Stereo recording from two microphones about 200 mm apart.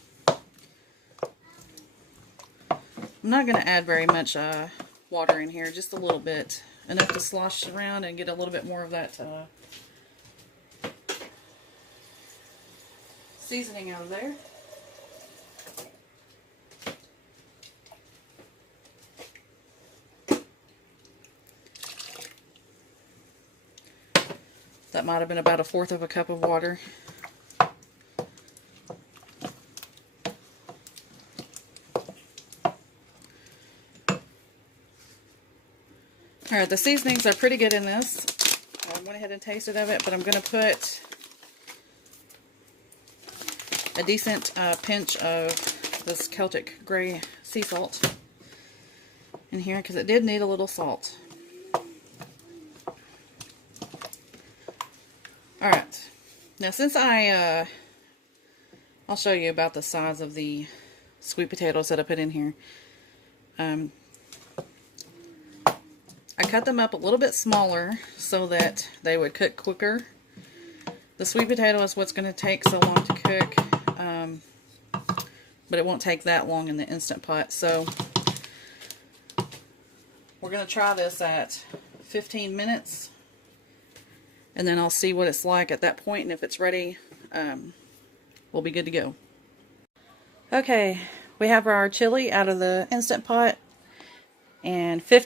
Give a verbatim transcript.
I'm not going to add very much uh, water in here, just a little bit. Enough to slosh around and get a little bit more of that uh, seasoning out of there. That might have been about a fourth of a cup of water. Alright, the seasonings are pretty good in this. I went ahead and tasted of it, but I'm going to put a decent uh, pinch of this Celtic Gray sea salt in here because it did need a little salt. Alright, now since I, uh, I'll show you about the size of the sweet potatoes that I put in here. Um, I cut them up a little bit smaller so that they would cook quicker. The sweet potato is what's going to take so long to cook, um, but it won't take that long in the Instant Pot. So we're going to try this at fifteen minutes, and then I'll see what it's like at that point, and if it's ready, um, we'll be good to go. Okay, we have our chili out of the Instant Pot, and fifteen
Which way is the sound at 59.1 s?
50° left (ahead or behind).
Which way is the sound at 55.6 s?
50° left (ahead or behind).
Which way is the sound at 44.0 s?
55° left (ahead or behind).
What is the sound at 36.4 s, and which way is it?
Speech, 50° left (ahead or behind).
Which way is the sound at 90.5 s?
5° right (ahead or behind).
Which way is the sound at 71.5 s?
55° left (ahead or behind).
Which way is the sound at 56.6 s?
50° left (ahead or behind).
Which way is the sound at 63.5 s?
50° left (ahead or behind).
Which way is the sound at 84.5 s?
50° left (ahead or behind).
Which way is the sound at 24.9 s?
55° left (ahead or behind).